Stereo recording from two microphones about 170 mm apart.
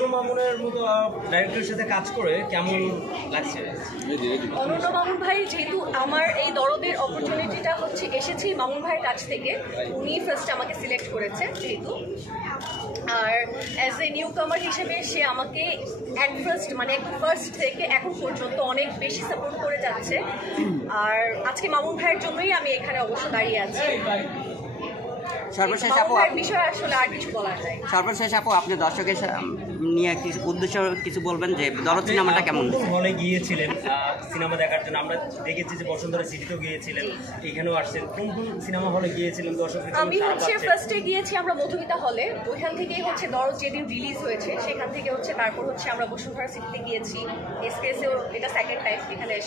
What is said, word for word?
মামুনের মতো ডাইরেক্টরের সাথে কাজ করে কেমন লাগছে? অনন্য মামুন ভাই, যেহেতু আমার এই দরদের অপরচুনিটিটা হচ্ছে এসেছি মামুন ভাইয়ের কাছ থেকে, উনি ফার্স্ট আমাকে সিলেক্ট করেছে যেহেতু, আর অ্যাজ এ নিউ কামার হিসেবে সে আমাকে অ্যাট ফার্স্ট মানে একদম ফার্স্ট থেকে এখন পর্যন্ত অনেক বেশি সাপোর্ট করে যাচ্ছে। আর আজকে মামুন ভাইয়ের জন্যই আমি এখানে অবশ্য দাঁড়িয়ে আছি। সর্বশেষ আপু, বিষয় আসলে আর কিছু বলার নাই। সর্বশেষ আপু, আপনি দর্শকের নিয়ে কিছু উদ্দেশ্য কিছু বলবেন যে দরদ সিনেমাটা কেমন? হলে গিয়েছিলেন সিনেমা দেখার জন্য, আমরা দেখেছি যে বসুন্ধরা সিটিতেও গিয়েছিলেন, এখানেও আসছেন, কোন কোন সিনেমা হলে গিয়েছিলেন দর্শকদের? আমি হচ্ছে ফার্স্টে গিয়েছি আমরা মধুমিতা হলে, ওইখান থেকেই হচ্ছে দরদ যেদিন রিলিজ হয়েছে সেখান থেকে হচ্ছে তারপর হচ্ছে আমরা বসুন্ধরা সিটিতে গিয়েছি, এসপিএসেও এটা সেকেন্ড টাইম এখানে।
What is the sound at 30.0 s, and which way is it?
Speech, centre (ahead or behind).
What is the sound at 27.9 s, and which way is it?
Speech, 20° left (ahead or behind).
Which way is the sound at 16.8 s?
15° right (ahead or behind).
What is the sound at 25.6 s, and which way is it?
Speech, 20° left (ahead or behind).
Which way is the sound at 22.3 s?
20° right (ahead or behind).